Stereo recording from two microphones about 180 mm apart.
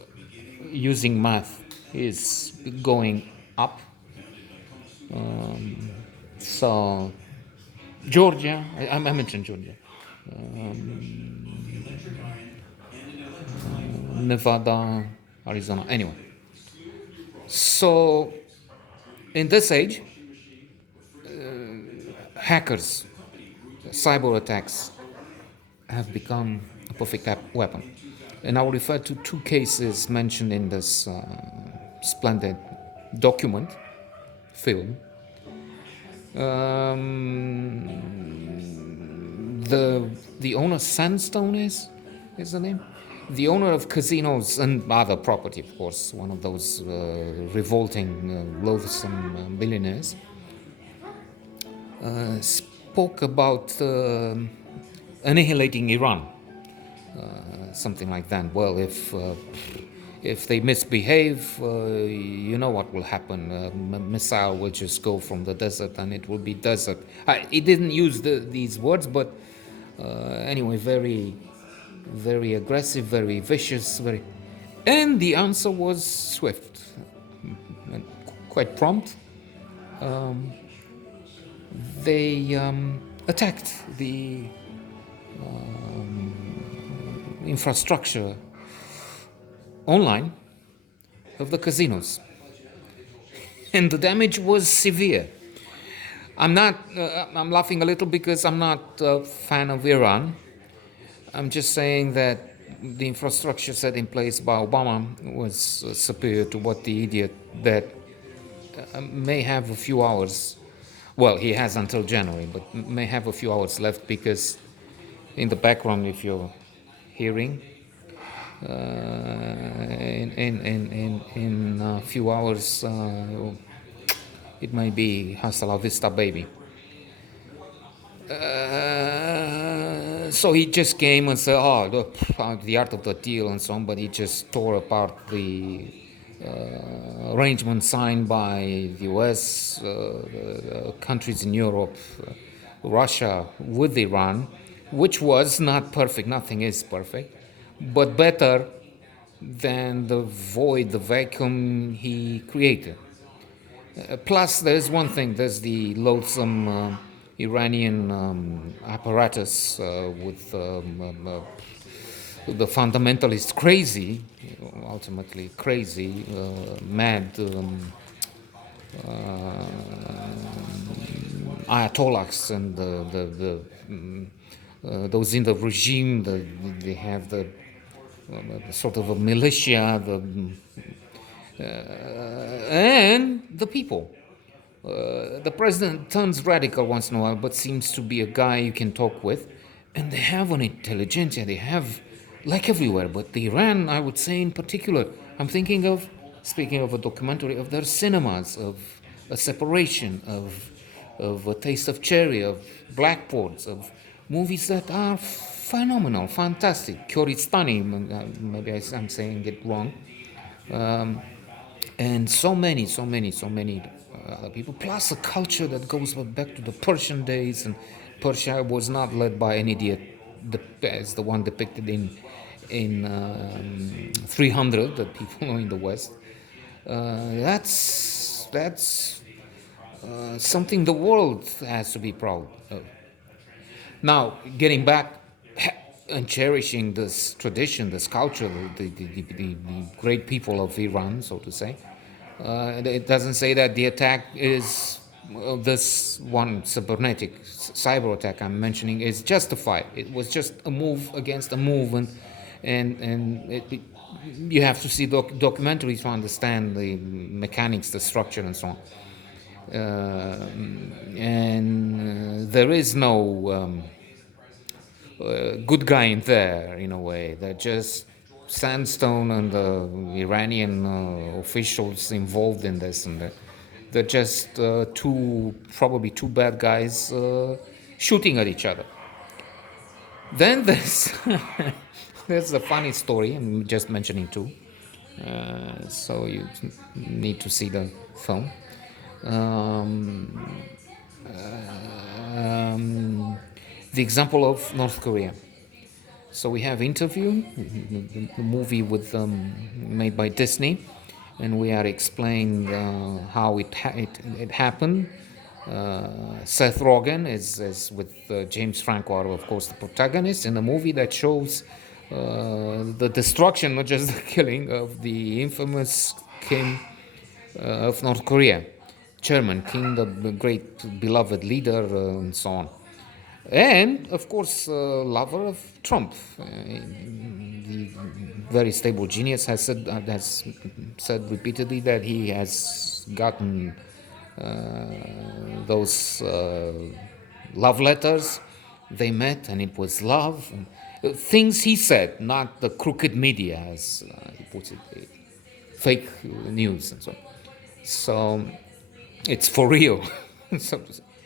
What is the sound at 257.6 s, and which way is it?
Speech, 65° left (ahead or behind).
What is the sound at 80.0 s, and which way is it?
Speech, 75° left (ahead or behind).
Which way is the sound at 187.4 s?
60° left (ahead or behind).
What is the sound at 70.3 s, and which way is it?
Speech, 75° left (ahead or behind).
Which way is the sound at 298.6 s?
65° left (ahead or behind).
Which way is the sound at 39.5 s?
80° left.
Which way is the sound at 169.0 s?
55° left (ahead or behind).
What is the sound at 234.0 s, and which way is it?
Speech, 75° left (ahead or behind).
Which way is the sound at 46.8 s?
70° left (ahead or behind).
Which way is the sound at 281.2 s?
60° left (ahead or behind).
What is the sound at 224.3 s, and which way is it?
Speech, 60° left (ahead or behind).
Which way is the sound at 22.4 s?
70° left (ahead or behind).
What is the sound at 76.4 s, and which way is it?
Speech, 55° left (ahead or behind).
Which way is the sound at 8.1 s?
50° left (ahead or behind).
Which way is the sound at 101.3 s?
60° left (ahead or behind).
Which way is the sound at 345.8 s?
75° left (ahead or behind).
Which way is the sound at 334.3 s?
60° left (ahead or behind).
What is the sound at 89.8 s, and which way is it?
Speech, 60° left (ahead or behind).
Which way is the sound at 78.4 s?
70° left (ahead or behind).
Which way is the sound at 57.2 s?
75° left (ahead or behind).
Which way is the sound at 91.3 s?
75° left (ahead or behind).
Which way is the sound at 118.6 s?
65° left (ahead or behind).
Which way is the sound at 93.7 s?
65° left (ahead or behind).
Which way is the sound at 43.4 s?
70° left (ahead or behind).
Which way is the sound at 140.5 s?
60° left (ahead or behind).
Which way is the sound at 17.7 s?
65° left (ahead or behind).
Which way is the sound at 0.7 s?
50° left (ahead or behind).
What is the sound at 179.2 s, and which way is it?
A man's voice, 55° left (ahead or behind).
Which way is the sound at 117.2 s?
55° left (ahead or behind).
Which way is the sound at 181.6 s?
65° left (ahead or behind).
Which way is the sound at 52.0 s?
75° left (ahead or behind).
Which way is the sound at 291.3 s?
75° left (ahead or behind).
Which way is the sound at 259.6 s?
75° left (ahead or behind).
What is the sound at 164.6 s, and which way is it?
Speech, 60° left (ahead or behind).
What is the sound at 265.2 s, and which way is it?
A man's voice, 75° left (ahead or behind).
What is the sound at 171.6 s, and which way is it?
Speech, 55° left (ahead or behind).